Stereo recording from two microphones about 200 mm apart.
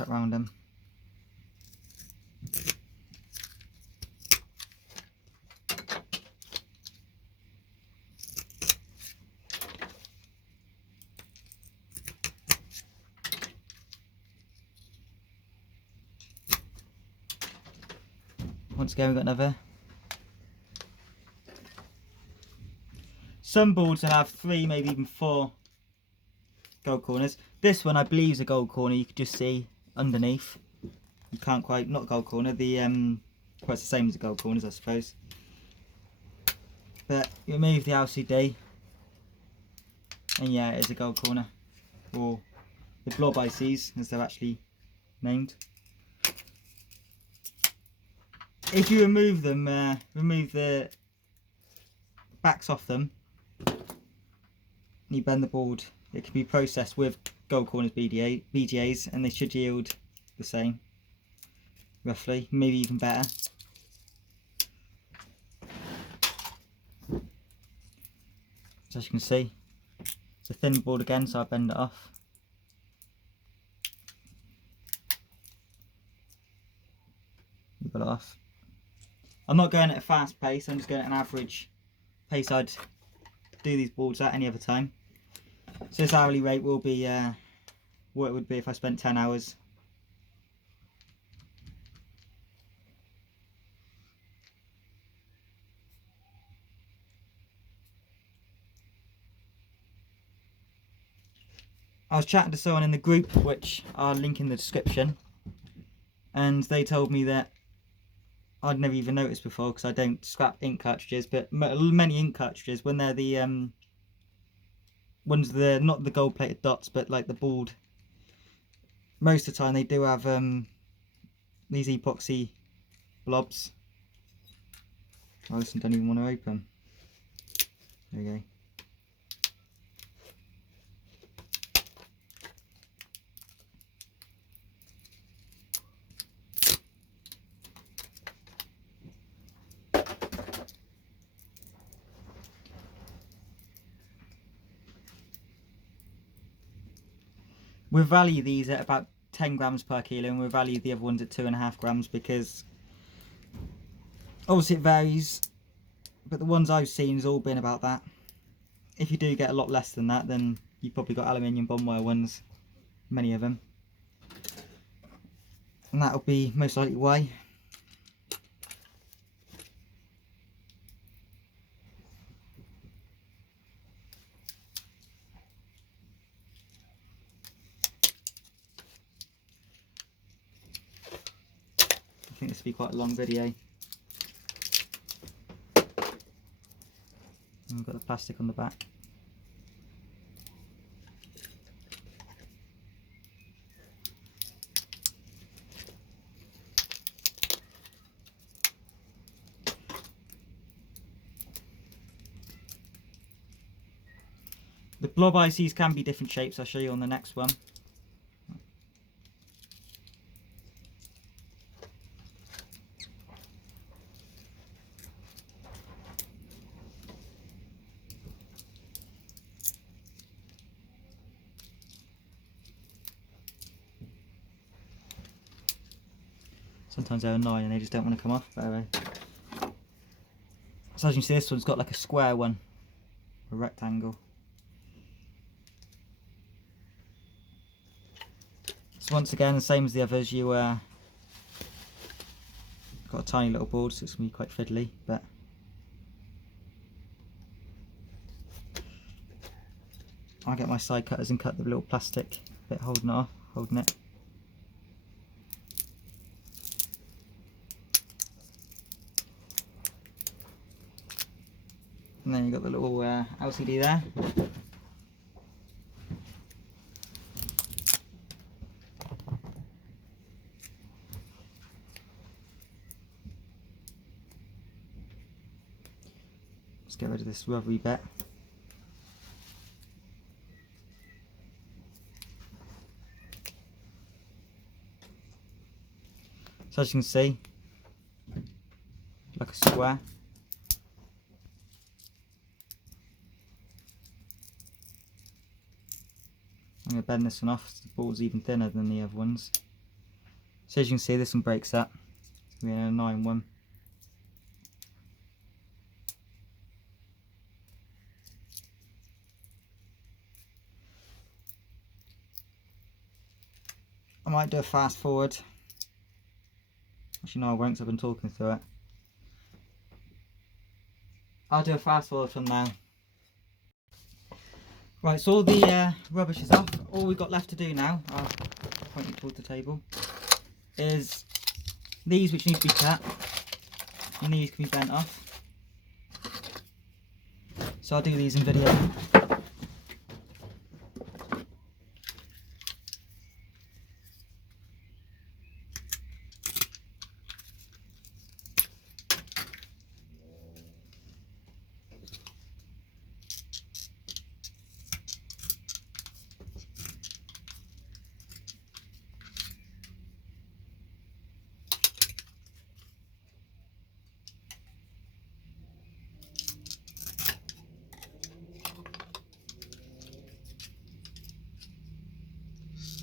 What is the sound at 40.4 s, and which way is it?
Speech, 30° left (ahead or behind).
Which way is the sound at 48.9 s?
35° left (ahead or behind).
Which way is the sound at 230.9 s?
25° left (ahead or behind).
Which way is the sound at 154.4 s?
35° left (ahead or behind).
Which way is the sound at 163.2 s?
35° left (ahead or behind).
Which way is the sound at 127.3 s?
30° left (ahead or behind).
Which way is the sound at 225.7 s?
25° left (ahead or behind).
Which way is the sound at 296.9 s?
20° left (ahead or behind).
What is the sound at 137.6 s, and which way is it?
Typewriter, 35° left (ahead or behind).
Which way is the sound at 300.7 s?
20° left (ahead or behind).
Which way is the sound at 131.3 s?
35° left (ahead or behind).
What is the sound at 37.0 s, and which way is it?
Speech, 30° left (ahead or behind).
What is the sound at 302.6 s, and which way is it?
Speech, 25° left (ahead or behind).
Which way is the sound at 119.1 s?
35° left (ahead or behind).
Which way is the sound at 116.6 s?
35° left (ahead or behind).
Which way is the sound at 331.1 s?
5° left (ahead or behind).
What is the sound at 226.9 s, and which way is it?
Speech, 30° left (ahead or behind).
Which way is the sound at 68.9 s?
30° left (ahead or behind).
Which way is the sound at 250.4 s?
35° left (ahead or behind).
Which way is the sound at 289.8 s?
20° left (ahead or behind).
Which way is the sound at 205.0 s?
30° left (ahead or behind).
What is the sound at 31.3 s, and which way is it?
Speech, 35° left (ahead or behind).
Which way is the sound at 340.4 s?
25° left (ahead or behind).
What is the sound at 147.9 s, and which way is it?
Speech, 25° left (ahead or behind).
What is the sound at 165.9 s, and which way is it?
Speech, 30° left (ahead or behind).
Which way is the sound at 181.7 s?
30° left (ahead or behind).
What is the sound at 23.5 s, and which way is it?
Speech, 25° left (ahead or behind).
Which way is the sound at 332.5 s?
10° right (ahead or behind).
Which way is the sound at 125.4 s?
35° left (ahead or behind).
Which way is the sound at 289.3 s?
20° left (ahead or behind).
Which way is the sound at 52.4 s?
35° left (ahead or behind).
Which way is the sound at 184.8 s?
45° left (ahead or behind).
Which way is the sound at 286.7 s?
20° left (ahead or behind).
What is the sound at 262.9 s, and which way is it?
Speech, 45° left (ahead or behind).